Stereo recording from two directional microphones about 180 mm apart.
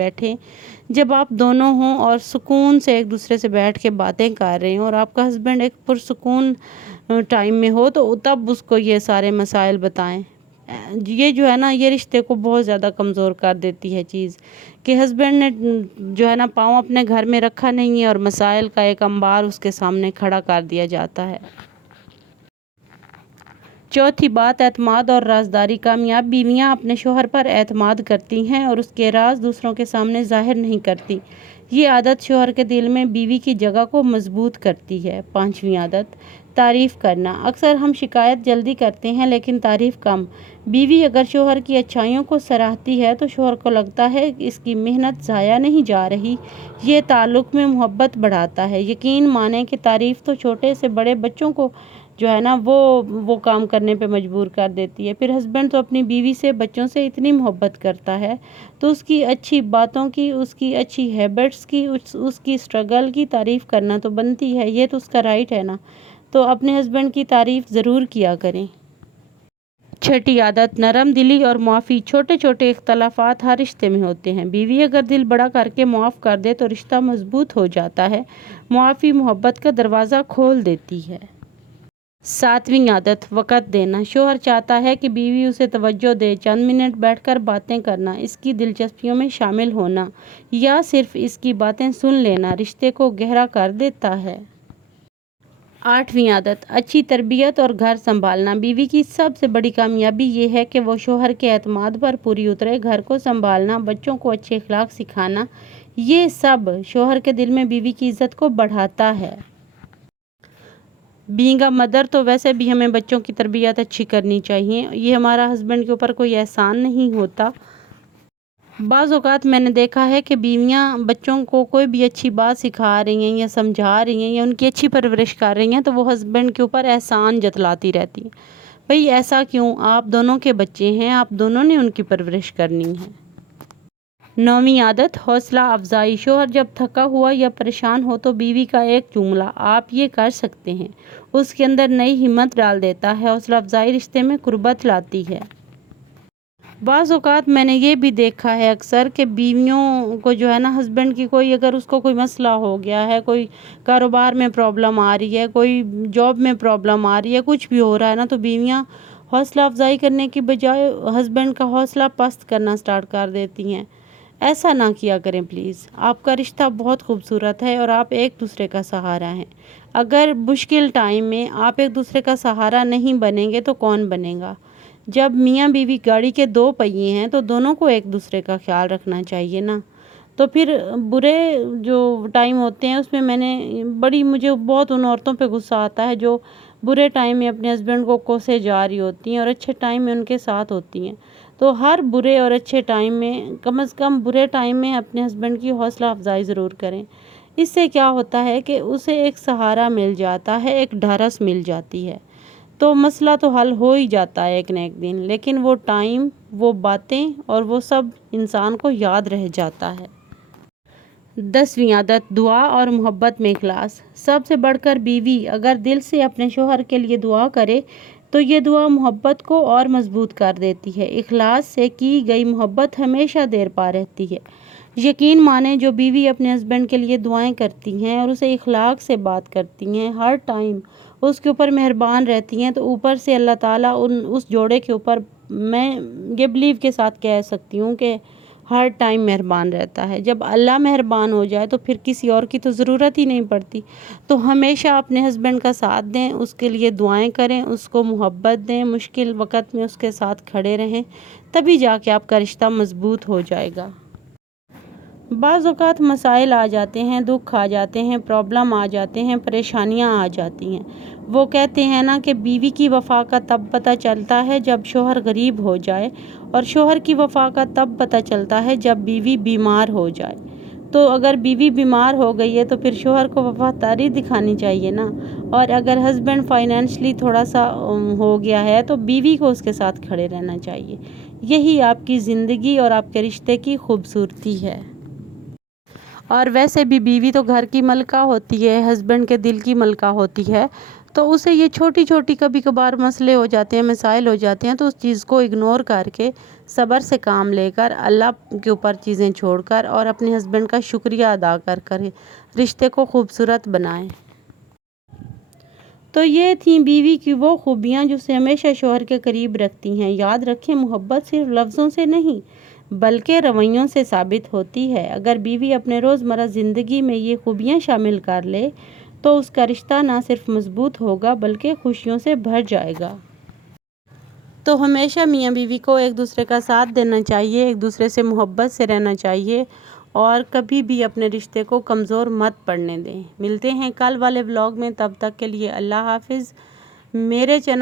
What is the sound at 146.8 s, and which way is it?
A woman's voice, 55° right (ahead or behind).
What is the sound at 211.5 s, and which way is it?
Speech, 50° right (ahead or behind).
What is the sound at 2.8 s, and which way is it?
A woman's voice, 50° right (ahead or behind).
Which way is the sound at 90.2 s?
50° right (ahead or behind).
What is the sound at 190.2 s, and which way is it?
Speech, 30° right (ahead or behind).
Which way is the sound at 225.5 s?
45° right (ahead or behind).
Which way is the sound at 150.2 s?
50° right (ahead or behind).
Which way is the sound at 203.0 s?
35° right (ahead or behind).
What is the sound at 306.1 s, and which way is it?
Speech, 45° right (ahead or behind).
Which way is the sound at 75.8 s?
50° right (ahead or behind).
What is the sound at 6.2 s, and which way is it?
Speech, 30° right (ahead or behind).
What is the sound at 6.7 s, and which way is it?
A woman's voice, 45° right (ahead or behind).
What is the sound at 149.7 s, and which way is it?
Speech, 35° right (ahead or behind).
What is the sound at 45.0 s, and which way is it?
A woman's voice, 45° right (ahead or behind).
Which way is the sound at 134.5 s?
55° right (ahead or behind).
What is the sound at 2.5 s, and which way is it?
Speech, 30° right (ahead or behind).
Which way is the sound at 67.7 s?
40° right (ahead or behind).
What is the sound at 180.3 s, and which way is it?
Speech, 35° right (ahead or behind).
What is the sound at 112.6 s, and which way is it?
Speech, 50° right (ahead or behind).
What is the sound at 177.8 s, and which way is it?
A woman's voice, 45° right (ahead or behind).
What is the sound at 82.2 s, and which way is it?
A woman's voice, 50° right (ahead or behind).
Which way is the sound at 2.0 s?
50° right (ahead or behind).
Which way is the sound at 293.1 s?
50° right (ahead or behind).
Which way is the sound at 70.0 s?
55° right (ahead or behind).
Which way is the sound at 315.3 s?
40° right (ahead or behind).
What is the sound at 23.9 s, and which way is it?
Speech, 55° right (ahead or behind).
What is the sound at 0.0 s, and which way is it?
A woman's voice, 45° right (ahead or behind).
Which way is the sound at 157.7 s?
45° right (ahead or behind).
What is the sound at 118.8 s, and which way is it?
A woman's voice, 55° right (ahead or behind).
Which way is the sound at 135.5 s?
60° right (ahead or behind).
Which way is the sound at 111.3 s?
50° right (ahead or behind).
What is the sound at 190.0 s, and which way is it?
A woman's voice, 20° right (ahead or behind).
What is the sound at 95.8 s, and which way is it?
A woman's voice, 55° right (ahead or behind).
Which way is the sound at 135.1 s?
60° right (ahead or behind).